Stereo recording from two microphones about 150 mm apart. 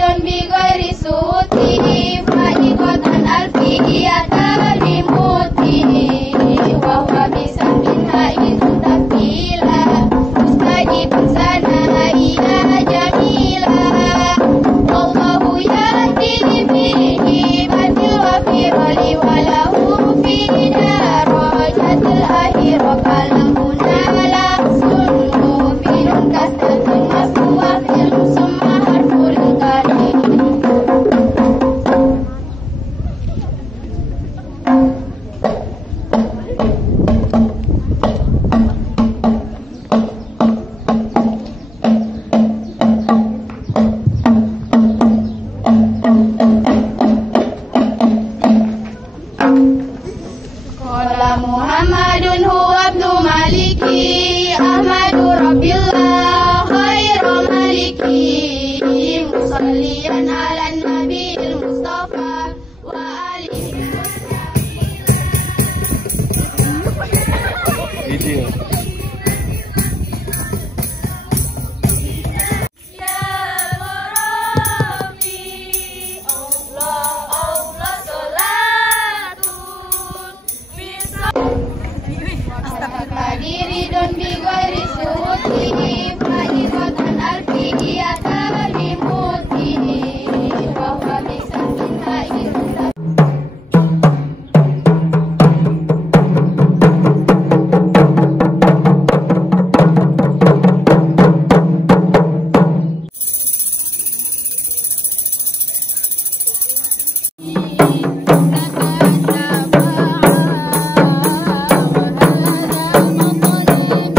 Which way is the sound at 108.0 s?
Centre (ahead or behind).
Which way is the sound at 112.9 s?
Centre (ahead or behind).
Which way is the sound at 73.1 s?
Centre (ahead or behind).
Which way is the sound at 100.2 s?
Centre (ahead or behind).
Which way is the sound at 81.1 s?
Centre (ahead or behind).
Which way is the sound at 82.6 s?
Centre (ahead or behind).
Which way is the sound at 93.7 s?
15° left (ahead or behind).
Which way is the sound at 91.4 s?
Centre (ahead or behind).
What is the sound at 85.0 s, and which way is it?
Music, centre (ahead or behind).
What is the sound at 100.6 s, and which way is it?
Music, 15° left (ahead or behind).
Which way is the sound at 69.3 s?
90° left.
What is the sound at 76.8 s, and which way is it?
Music, centre (ahead or behind).